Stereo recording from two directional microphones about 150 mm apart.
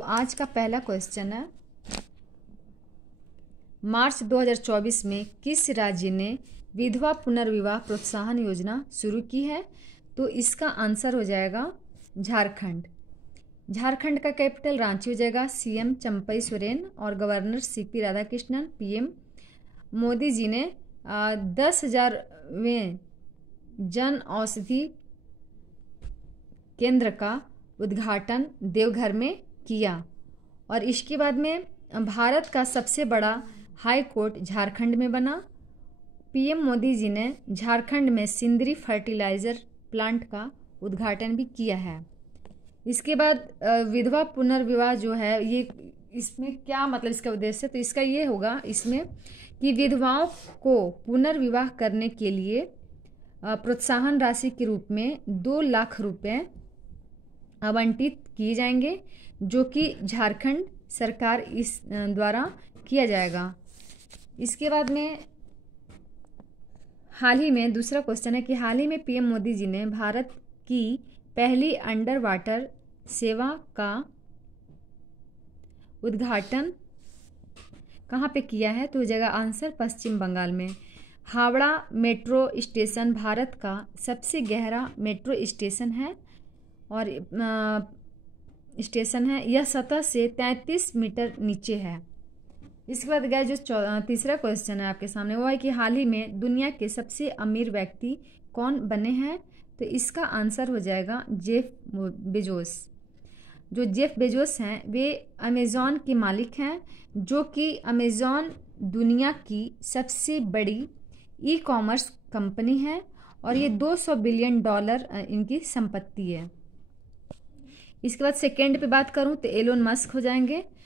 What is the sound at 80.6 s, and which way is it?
A woman's voice, 15° right (ahead or behind).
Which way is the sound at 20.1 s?
20° right (ahead or behind).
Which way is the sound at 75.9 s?
15° right (ahead or behind).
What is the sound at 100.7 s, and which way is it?
A woman's voice, 15° right (ahead or behind).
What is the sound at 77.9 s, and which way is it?
A woman's voice, 15° right (ahead or behind).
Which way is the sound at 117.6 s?
15° right (ahead or behind).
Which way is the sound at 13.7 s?
20° right (ahead or behind).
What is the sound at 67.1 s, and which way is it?
A woman's voice, 15° right (ahead or behind).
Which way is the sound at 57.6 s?
15° right (ahead or behind).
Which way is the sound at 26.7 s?
20° right (ahead or behind).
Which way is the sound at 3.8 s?
15° right (ahead or behind).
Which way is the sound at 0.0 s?
20° right (ahead or behind).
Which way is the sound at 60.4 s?
15° right (ahead or behind).